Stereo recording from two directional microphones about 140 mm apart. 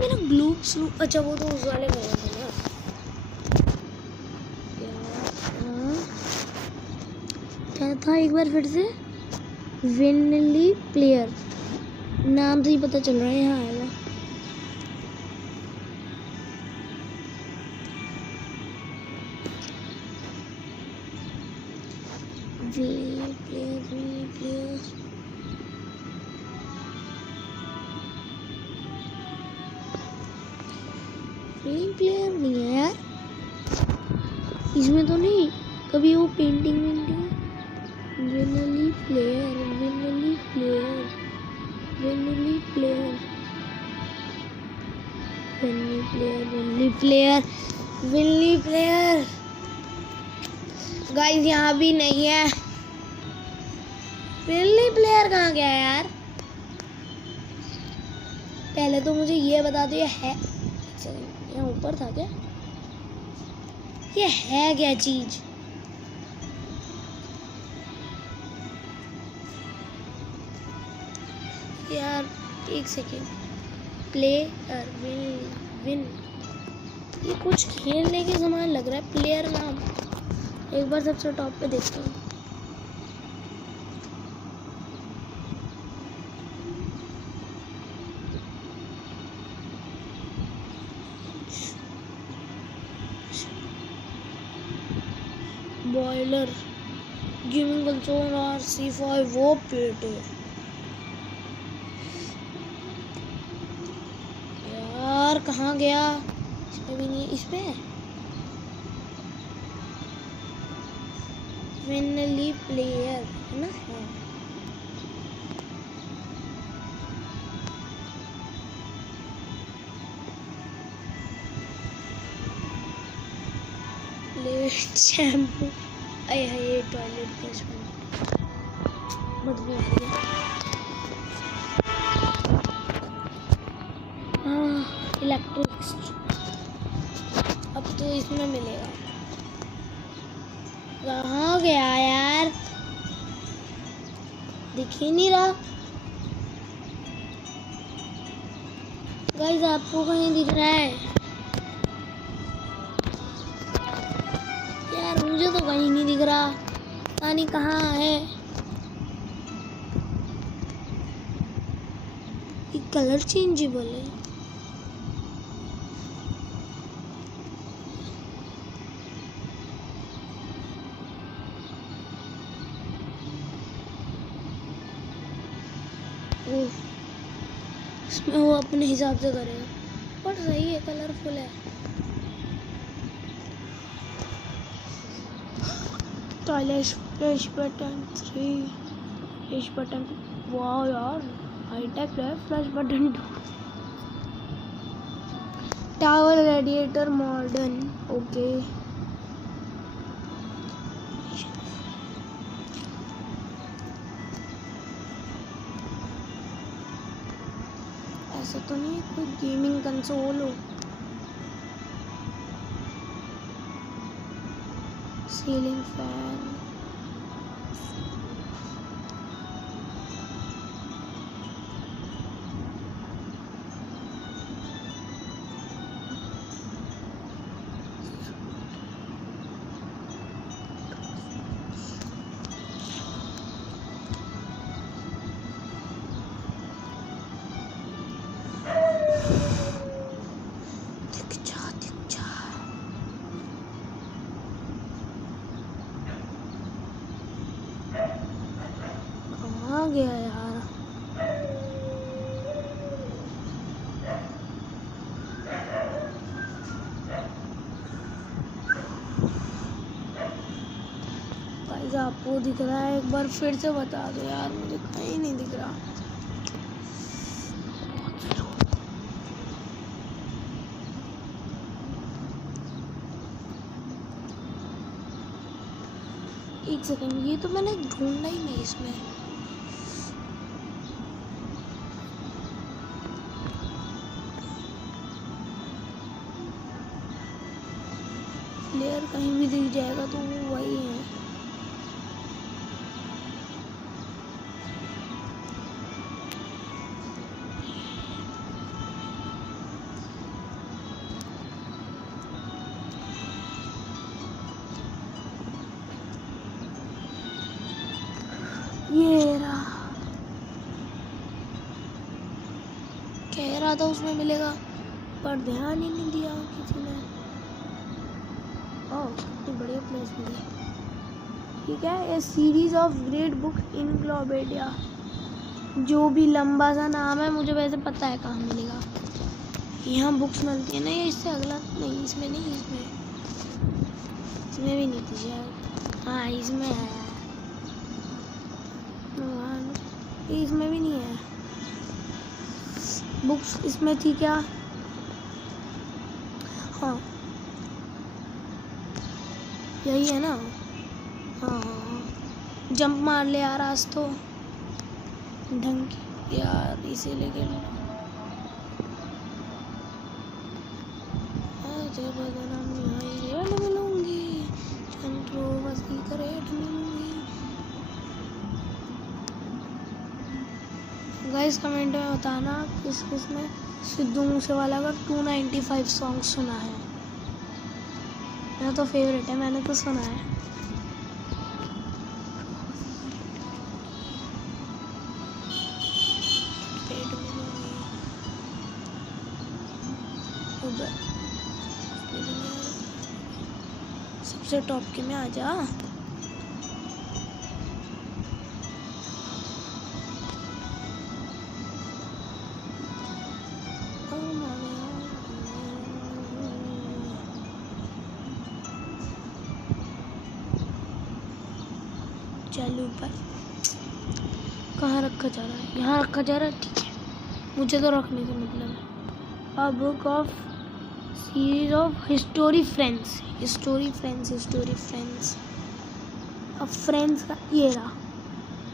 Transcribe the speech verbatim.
मेरा ग्लू स्लू, अच्छा वो तो उस वाले में था ना क्या था, एक बार फिर से विनली प्लेयर नाम से ही पता चल रहा है यहाँ आएगा। We player we player we player नहीं है यार इसमें तो नहीं, कभी वो पेंटिंग वेंटिंग विनली player विनली player विनली player विनली player विनली player विनली player guys यहाँ भी नहीं है। विनली प्लेयर कहाँ गया यार, पहले तो मुझे ये बता दो ये है, यहाँ ऊपर था क्या, ये है क्या चीज, यार एक सेकेंड, प्लेयर विन विन ये कुछ खेलने के समान लग रहा है। प्लेयर नाम एक बार सबसे टॉप पे देखते हैं। Boiler gaming console R C five वो पेट है यार, कहाँ गया, इसमें भी नहीं है, इसमें विनली प्लेयर है ना, हाँ शैम्पू आए है टॉयलेट ब्रश बदबू आ रही है। हाँ इलेक्ट्रिक अब तो इसमें मिलेगा, कहाँ गया यार, दिख ही नहीं रहा। गाइस आपको कहीं दिख रहा है यार, मुझे तो कहीं नहीं दिख रहा, पता नहीं कहाँ है। ये कलर चेंजेबल है, इसमें वो अपने हिसाब से करेगा, पर सही है, कलरफुल है। Toilet flash button three flash button, वाह यार हाईटेक है। Flash button to, tower radiator modern, okay. ऐसा तो नहीं कोई गेमिंग कंसोल हो, सीलिंग फैन, गया यार, गाइस आपको दिख रहा है? एक बार फिर से बता दो यार, मुझे कहीं नहीं दिख रहा। एक सेकंड, ये तो मैंने ढूंढा ही नहीं इसमें। प्लेयर कहीं भी दिख जाएगा तो वो वही है। ये रहा, कह रहा था उसमें मिलेगा पर ध्यान ही नहीं दिया किसी ने। ओह कितनी बढ़िया प्लेस मिली। ठीक है, ए सीरीज ऑफ ग्रेट बुक इनक्लोबेडिया, जो भी लंबा सा नाम है, मुझे वैसे पता है कहाँ मिलेगा। यहाँ बुक्स मिलती है ना, ये इससे अगला नहीं, इसमें नहीं, इसमें इसमें भी नहीं थी शायद। हाँ इसमें है, इसमें भी नहीं है बुक्स, इसमें थी क्या? हाँ यही है ना। हाँ हाँ जंप मार ले यार आज तो ढंग की यार, इसे लेके मिलूंगी कंट्रोवर्सी करेट मिलूंगी। गाइस कमेंट में बताना किस किस ने सिद्धू मूसेवाला का टू नाइन्टी फाइव सॉन्ग सुना है। मेरा तो फेवरेट है, मैंने तो सुना है। सबसे टॉप के में आ जा। चलो ऊपर कहाँ रखा जा रहा है? यहाँ रखा जा रहा है, ठीक है, मुझे तो रखने से मतलब है। A book of series of history friends, history friends, history friends. अब फ्रेंड्स का ये रहा,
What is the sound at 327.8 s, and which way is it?
Speech, 5° left (ahead or behind).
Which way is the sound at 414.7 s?
20° left (ahead or behind).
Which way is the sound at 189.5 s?
5° left (ahead or behind).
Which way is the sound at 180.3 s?
5° left (ahead or behind).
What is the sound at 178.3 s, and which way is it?
Speech, 5° left (ahead or behind).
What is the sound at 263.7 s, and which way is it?
Speech, centre (ahead or behind).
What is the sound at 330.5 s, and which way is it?
Speech, 5° left (ahead or behind).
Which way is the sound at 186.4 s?
5° left (ahead or behind).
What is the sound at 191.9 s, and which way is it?
A woman's voice, 10° left (ahead or behind).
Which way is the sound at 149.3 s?
10° left (ahead or behind).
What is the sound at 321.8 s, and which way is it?
Speech, 20° right (ahead or behind).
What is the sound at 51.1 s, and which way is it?
Child singing, centre (ahead or behind).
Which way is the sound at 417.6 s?
15° left (ahead or behind).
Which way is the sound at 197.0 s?
5° left (ahead or behind).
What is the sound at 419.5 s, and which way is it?
Speech, 5° right (ahead or behind).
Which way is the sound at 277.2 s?
10° left (ahead or behind).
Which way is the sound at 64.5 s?
Centre (ahead or behind).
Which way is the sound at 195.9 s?
20° left (ahead or behind).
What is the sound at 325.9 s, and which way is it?
Music, 10° right (ahead or behind).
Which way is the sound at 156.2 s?
15° left (ahead or behind).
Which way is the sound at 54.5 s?
10° left (ahead or behind).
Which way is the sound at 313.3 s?
15° left (ahead or behind).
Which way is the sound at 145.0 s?
5° left (ahead or behind).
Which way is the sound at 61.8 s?
5° left (ahead or behind).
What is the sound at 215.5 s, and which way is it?
Music, 10° left (ahead or behind).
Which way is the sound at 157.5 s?
5° left (ahead or behind).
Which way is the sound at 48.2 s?
5° left (ahead or behind).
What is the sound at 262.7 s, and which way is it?
Speech, 5° left (ahead or behind).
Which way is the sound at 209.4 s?
10° left (ahead or behind).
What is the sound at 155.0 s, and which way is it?
Music, centre (ahead or behind).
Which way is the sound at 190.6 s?
5° left (ahead or behind).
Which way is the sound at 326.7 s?
15° left (ahead or behind).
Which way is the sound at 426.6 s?
10° left (ahead or behind).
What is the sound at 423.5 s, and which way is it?
Speech, 15° left (ahead or behind).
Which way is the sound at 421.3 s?
Centre (ahead or behind).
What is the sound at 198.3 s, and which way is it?
Child singing, 20° left (ahead or behind).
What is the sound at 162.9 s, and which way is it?
A woman's voice, 15° left (ahead or behind).